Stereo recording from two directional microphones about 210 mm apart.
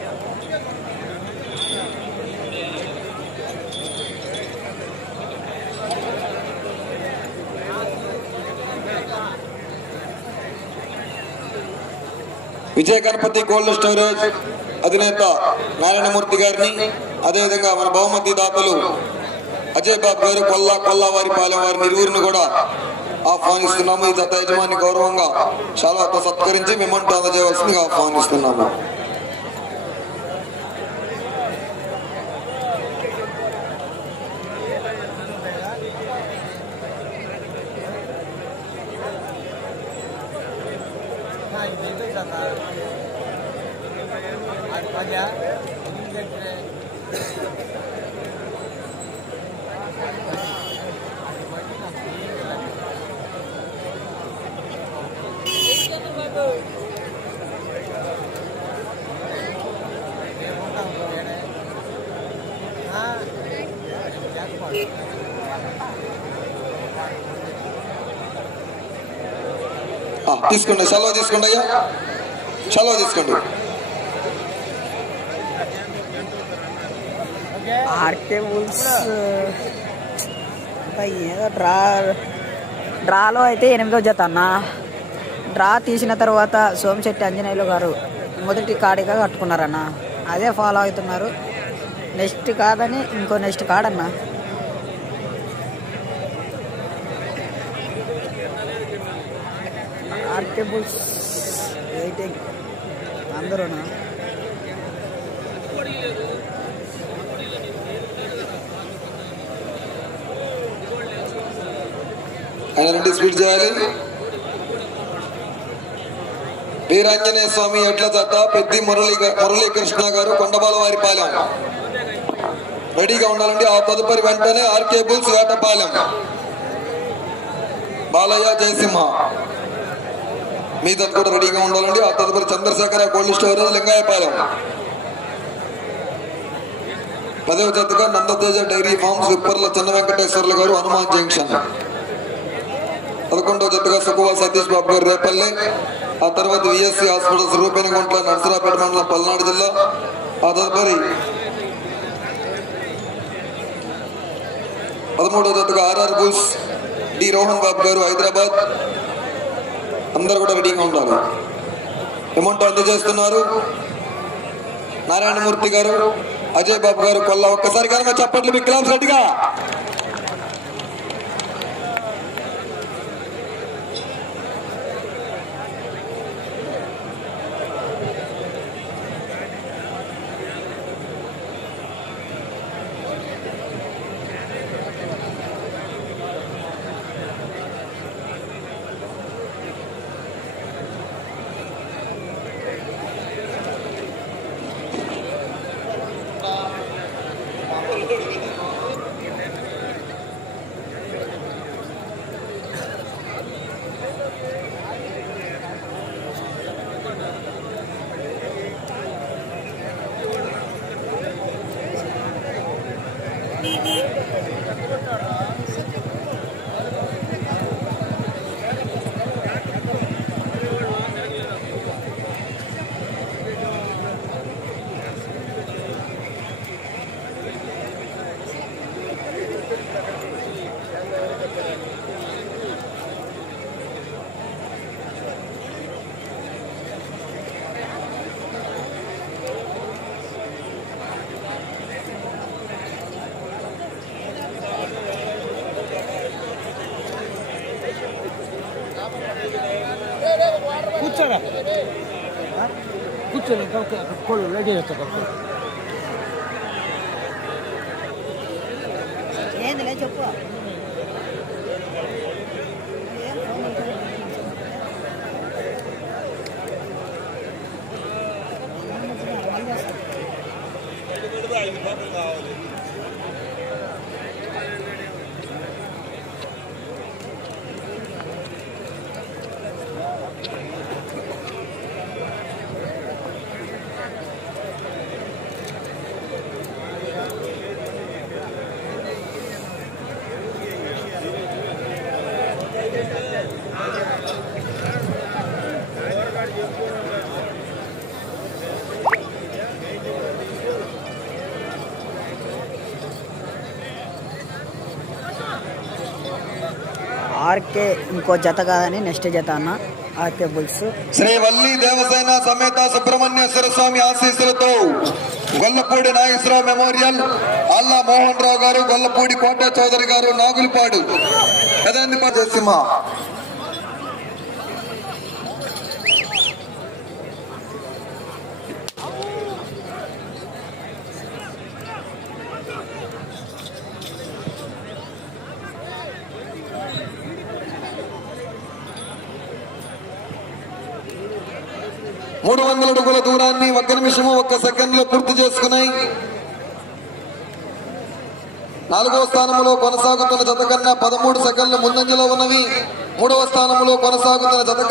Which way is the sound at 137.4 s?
30° right (ahead or behind).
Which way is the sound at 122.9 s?
30° right (ahead or behind).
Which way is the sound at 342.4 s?
30° left (ahead or behind).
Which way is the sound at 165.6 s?
30° right (ahead or behind).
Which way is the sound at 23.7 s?
30° right (ahead or behind).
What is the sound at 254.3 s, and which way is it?
Speech, 20° right (ahead or behind).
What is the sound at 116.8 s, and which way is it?
A man's voice, 30° right (ahead or behind).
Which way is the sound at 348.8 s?
25° left (ahead or behind).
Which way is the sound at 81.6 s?
10° left (ahead or behind).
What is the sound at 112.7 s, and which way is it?
A man's voice, 30° right (ahead or behind).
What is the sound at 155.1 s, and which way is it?
A man's voice, 30° right (ahead or behind).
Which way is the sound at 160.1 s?
30° right (ahead or behind).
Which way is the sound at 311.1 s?
35° right (ahead or behind).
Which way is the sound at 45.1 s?
15° right (ahead or behind).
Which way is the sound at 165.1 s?
30° right (ahead or behind).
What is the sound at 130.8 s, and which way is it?
A man's voice, 30° right (ahead or behind).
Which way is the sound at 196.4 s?
30° right (ahead or behind).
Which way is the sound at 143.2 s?
30° right (ahead or behind).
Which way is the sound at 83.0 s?
10° left (ahead or behind).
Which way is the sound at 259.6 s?
35° right (ahead or behind).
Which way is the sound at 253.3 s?
25° right (ahead or behind).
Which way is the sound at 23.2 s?
30° right (ahead or behind).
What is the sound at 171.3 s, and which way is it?
Run, 25° right (ahead or behind).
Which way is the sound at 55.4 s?
40° right (ahead or behind).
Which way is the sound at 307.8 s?
5° left (ahead or behind).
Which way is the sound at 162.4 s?
30° right (ahead or behind).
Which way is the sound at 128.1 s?
30° right (ahead or behind).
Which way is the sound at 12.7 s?
30° right (ahead or behind).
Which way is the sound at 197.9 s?
30° right (ahead or behind).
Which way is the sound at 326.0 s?
10° right (ahead or behind).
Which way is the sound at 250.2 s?
25° right (ahead or behind).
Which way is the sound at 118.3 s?
30° right (ahead or behind).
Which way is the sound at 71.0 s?
30° right (ahead or behind).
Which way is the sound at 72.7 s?
30° right (ahead or behind).